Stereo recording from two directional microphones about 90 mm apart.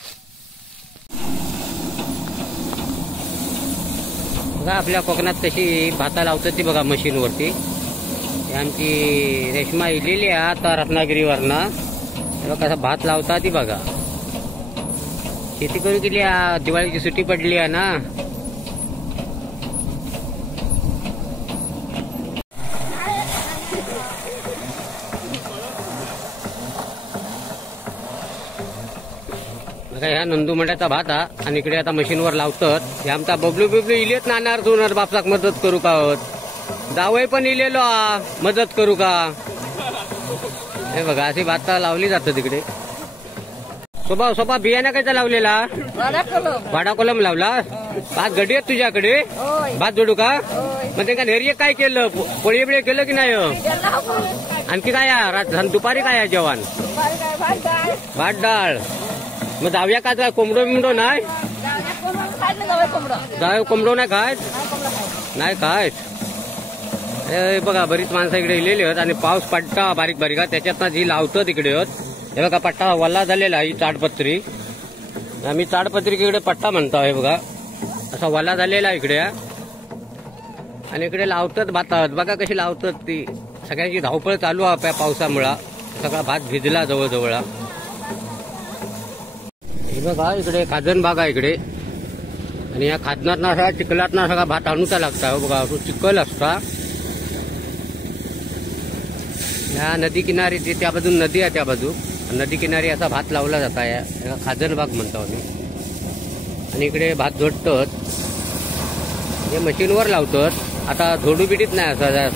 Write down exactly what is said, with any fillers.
बघा आपल्या कोकणात कशी भाता लावतात ती बघा मशीनवरती. आमची रेश्मा इलेली आहे आता रत्नागिरीवरनं. बघा कसा भात लावता ती बघा. शेती करू गेली, दिवाळीची सुट्टी पडली आहे ना. ह्या नंदू मंड्याचा भात हा आणि इकडे आता मशीनवर लावतात. हे आमचा बबलू बिबलू इलेत नाणार सोनार बापसाक मदत करू का होत. जावई पण इलेलो मदत करू का. हे बघा अशी भात लावली जातं तिकडे. सोबा सोबा बियाणा कायचा लावलेला. वाडा कोलम लावला. भात गडी आहेत तुझ्याकडे. भात जोडू का. म्हणजे का नेरिये काय केलं पोळी बिळे केलं की नाही. आणखी काय दुपारी काय जेवण. भात डाळ. मग जाऊया का काय कोंबडो बिंबडो नाही. जाऊ कोंबडो नाही काय नाही काय. बघा बरीच माणसं इकडे इलेली आहेत आणि पाऊस पडता बारीक बारीक त्याच्यात जी लावतं तिकडे होत. हे बघा पट्टा वल्ला झालेला ही ताडपत्री. आम्ही ताडपत्री इकडे पट्टा म्हणतो. हे बघा असा वल्ला झालेला इकडे आणि इकडे लावतात भातात. बघा कशी लावतात ती. सगळ्यांची धावपळ चालू आहे पावसामुळं. सगळा भात भिजला जवळजवळ. बघा इकडे खाजन बाग आहे इकडे आणि या खाजनात ना सगळा चिखलात ना सगळा भात आणूचा लागता. बघा तो चिखल असता. या नदी किनारी त्या बाजू नदी आहे त्या बाजू नदी किनारी असा भात लावला जाता. या खाजन बाग म्हणतो आम्ही. आणि इकडे भात झोडतात हे मशीनवर लावतात. आता झोडू बिडीत नाही असं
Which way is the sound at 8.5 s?
15° left (ahead or behind).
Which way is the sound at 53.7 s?
20° left (ahead or behind).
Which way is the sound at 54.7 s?
10° left (ahead or behind).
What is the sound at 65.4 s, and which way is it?
Speech, 10° left (ahead or behind).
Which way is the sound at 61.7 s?
30° left (ahead or behind).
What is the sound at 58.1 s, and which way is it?
Speech, 10° left (ahead or behind).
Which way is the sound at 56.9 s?
45° left (ahead or behind).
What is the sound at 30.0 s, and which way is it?
Speech, 5° left (ahead or behind).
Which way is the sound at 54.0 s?
55° left (ahead or behind).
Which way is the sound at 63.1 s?
10° left (ahead or behind).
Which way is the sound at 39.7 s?
5° left (ahead or behind).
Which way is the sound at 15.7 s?
Centre (ahead or behind).